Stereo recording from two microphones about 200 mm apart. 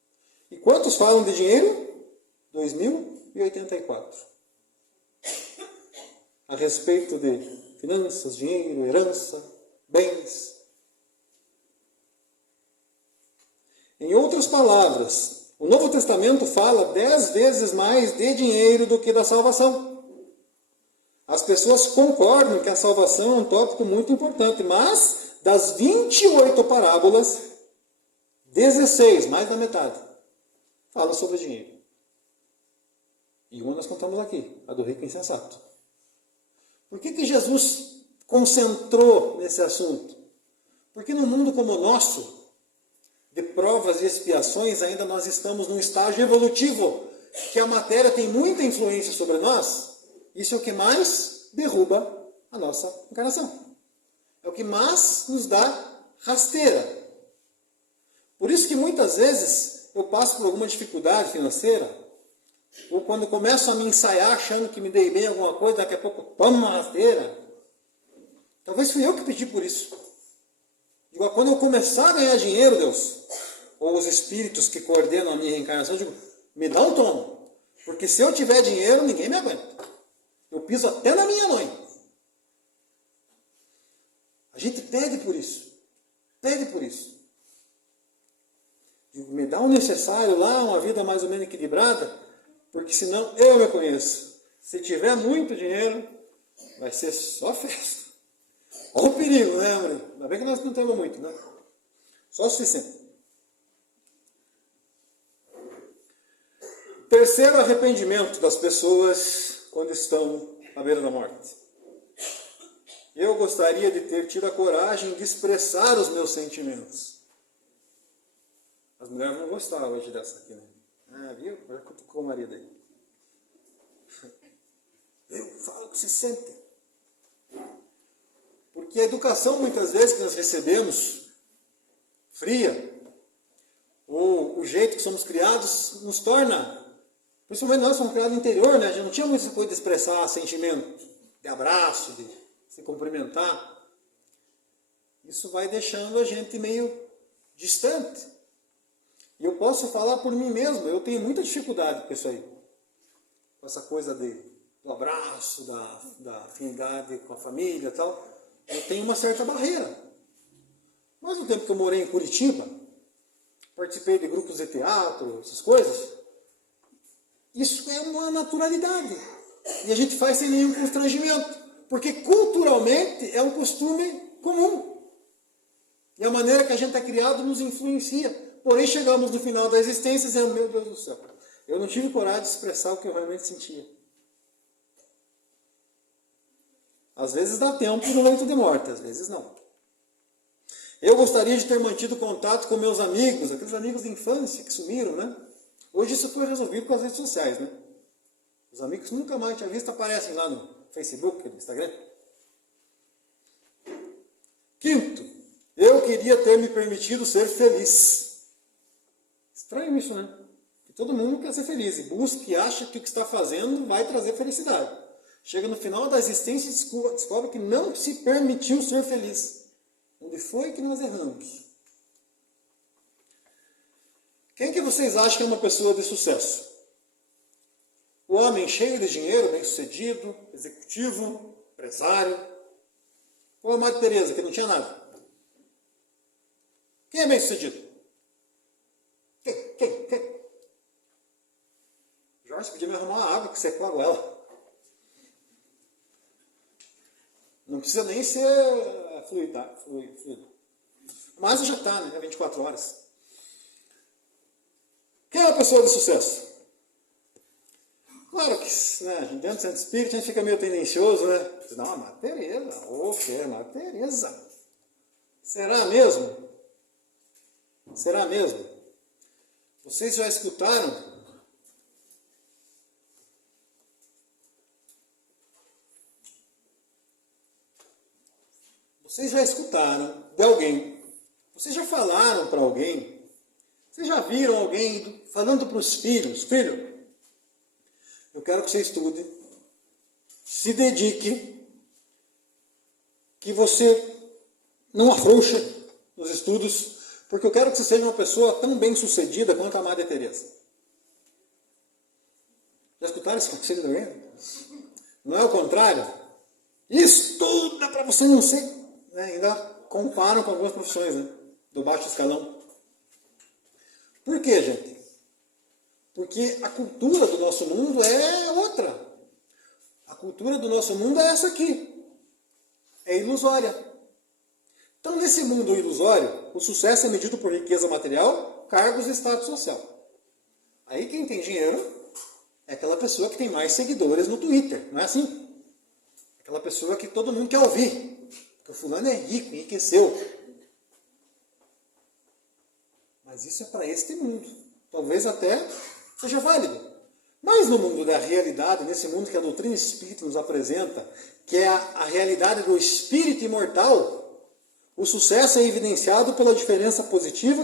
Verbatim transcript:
E quantos falam de dinheiro? dois mil e oitenta e quatro. A respeito de finanças, dinheiro, herança, bens. Em outras palavras, o Novo Testamento fala dez vezes mais de dinheiro do que da salvação. As pessoas concordam que a salvação é um tópico muito importante, mas das vinte e oito parábolas, dezesseis, mais da metade, falam sobre dinheiro. E uma nós contamos aqui, a do rico insensato. Por que que Jesus concentrou nesse assunto? Porque no mundo como o nosso, de provas e expiações, ainda nós estamos num estágio evolutivo, que a matéria tem muita influência sobre nós. Isso é o que mais derruba a nossa encarnação. É o que mais nos dá rasteira. Por isso que muitas vezes eu passo por alguma dificuldade financeira, ou quando começo a me ensaiar achando que me dei bem alguma coisa, daqui a pouco tomo uma rasteira. Talvez fui eu que pedi por isso. Digo, quando eu começar a ganhar dinheiro, Deus, ou os espíritos que coordenam a minha reencarnação, eu digo, me dá um tomo. Porque se eu tiver dinheiro, ninguém me aguenta. Eu piso até na minha mãe. A gente pede por isso. Pede por isso. Digo, me dá o necessário lá, uma vida mais ou menos equilibrada, porque senão eu me conheço. Se tiver muito dinheiro, vai ser só festa. Olha o perigo, né, Maria? Ainda bem que nós não temos muito, né? Só o suficiente. Terceiro arrependimento das pessoas quando estão à beira da morte. Eu gostaria de ter tido a coragem de expressar os meus sentimentos. As mulheres vão gostar hoje dessa aqui, né? Ah, viu? Já cutucou o marido aí. Eu falo o que se sente. Porque a educação, muitas vezes, que nós recebemos, fria, ou o jeito que somos criados, nos torna, principalmente nós somos criados no interior, né? A gente não tinha muita coisa de expressar sentimento, de abraço, de se cumprimentar. Isso vai deixando a gente meio distante. E eu posso falar por mim mesmo, eu tenho muita dificuldade com isso aí. Com essa coisa de, do abraço, da, da afinidade com a família e tal. Eu tenho uma certa barreira. Mas no tempo que eu morei em Curitiba, participei de grupos de teatro, essas coisas, isso é uma naturalidade. E a gente faz sem nenhum constrangimento. Porque culturalmente é um costume comum. E a maneira que a gente é criado nos influencia. Porém, chegamos no final da existência e dizemos, meu Deus do céu, eu não tive coragem de expressar o que eu realmente sentia. Às vezes dá tempo no leito de morte, às vezes não. Eu gostaria de ter mantido contato com meus amigos, aqueles amigos de infância que sumiram, né? Hoje isso foi resolvido com as redes sociais, né? Os amigos que nunca mais tinha visto aparecem lá no Facebook, no Instagram. Quinto, eu queria ter me permitido ser feliz. Estranho isso, né? Porque todo mundo quer ser feliz e busca e acha que o que está fazendo vai trazer felicidade. Chega no final da existência e descobre que não se permitiu ser feliz. Onde foi que nós erramos? Quem que vocês acham que é uma pessoa de sucesso? O homem cheio de dinheiro, bem-sucedido, executivo, empresário? Ou a Madre Teresa, que não tinha nada? Quem é bem-sucedido? Quem? Quem? Quem? Jorge, podia me arrumar uma água que secou a goela. Não precisa nem ser fluido. Mas já está, né? É vinte e quatro horas. Quem é uma pessoa de sucesso? Claro que, né, dentro do centro espírita a gente fica meio tendencioso, né? Não, a Madre Teresa. Ô, que é Madre Teresa. Será mesmo? Será mesmo? Vocês já escutaram Vocês já escutaram de alguém? Vocês já falaram para alguém? Vocês já viram alguém falando para os filhos? Filho, eu quero que você estude, se dedique, que você não afrouxe nos estudos, porque eu quero que você seja uma pessoa tão bem sucedida quanto a Madre Teresa. Já escutaram esse conselho de alguém? Não é o contrário? Estuda para você não ser... Né, ainda comparam com algumas profissões, né, do baixo escalão. Por quê, gente? Porque a cultura do nosso mundo é outra. A cultura do nosso mundo é essa aqui. É ilusória. Então, nesse mundo ilusório, o sucesso é medido por riqueza material, cargos e status social. Aí quem tem dinheiro é aquela pessoa que tem mais seguidores no Twitter, não é assim? Aquela pessoa que todo mundo quer ouvir. O fulano é rico, enriqueceu. Mas isso é para este mundo. Talvez até seja válido. Mas no mundo da realidade, nesse mundo que a doutrina espírita nos apresenta, que é a, a realidade do espírito imortal, o sucesso é evidenciado pela diferença positiva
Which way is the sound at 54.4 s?
35° left (ahead or behind).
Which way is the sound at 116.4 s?
40° left (ahead or behind).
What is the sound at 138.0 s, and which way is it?
Speech, 45° left (ahead or behind).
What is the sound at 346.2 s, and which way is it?
Speech, 30° left (ahead or behind).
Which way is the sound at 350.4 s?
45° left (ahead or behind).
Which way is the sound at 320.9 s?
40° left (ahead or behind).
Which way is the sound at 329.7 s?
40° left (ahead or behind).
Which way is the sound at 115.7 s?
50° left (ahead or behind).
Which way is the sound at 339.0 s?
30° left (ahead or behind).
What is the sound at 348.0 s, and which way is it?
Speech, 50° left (ahead or behind).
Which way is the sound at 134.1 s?
35° left (ahead or behind).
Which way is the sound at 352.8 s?
35° left (ahead or behind).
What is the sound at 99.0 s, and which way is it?
A man's voice, 30° left (ahead or behind).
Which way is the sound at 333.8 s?
35° left (ahead or behind).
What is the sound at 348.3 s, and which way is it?
Speech, 30° left (ahead or behind).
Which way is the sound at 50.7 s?
55° left (ahead or behind).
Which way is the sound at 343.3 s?
40° left (ahead or behind).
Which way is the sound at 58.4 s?
35° left (ahead or behind).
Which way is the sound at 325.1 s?
35° left (ahead or behind).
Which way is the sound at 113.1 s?
50° left (ahead or behind).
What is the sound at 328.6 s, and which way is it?
A woman's voice, 55° left (ahead or behind).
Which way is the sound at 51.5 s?
40° left (ahead or behind).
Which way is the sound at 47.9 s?
35° left (ahead or behind).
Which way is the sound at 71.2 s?
50° left (ahead or behind).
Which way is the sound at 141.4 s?
50° left (ahead or behind).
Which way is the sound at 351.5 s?
35° left (ahead or behind).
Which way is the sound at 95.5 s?
35° left (ahead or behind).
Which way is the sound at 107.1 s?
30° left (ahead or behind).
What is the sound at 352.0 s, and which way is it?
Speech, 50° left (ahead or behind).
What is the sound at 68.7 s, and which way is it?
Speech, 30° left (ahead or behind).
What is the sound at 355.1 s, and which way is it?
Speech, 45° left (ahead or behind).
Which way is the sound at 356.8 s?
30° left (ahead or behind).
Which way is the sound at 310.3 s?
40° left (ahead or behind).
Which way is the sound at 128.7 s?
50° left (ahead or behind).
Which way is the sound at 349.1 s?
45° left (ahead or behind).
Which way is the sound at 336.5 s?
40° left (ahead or behind).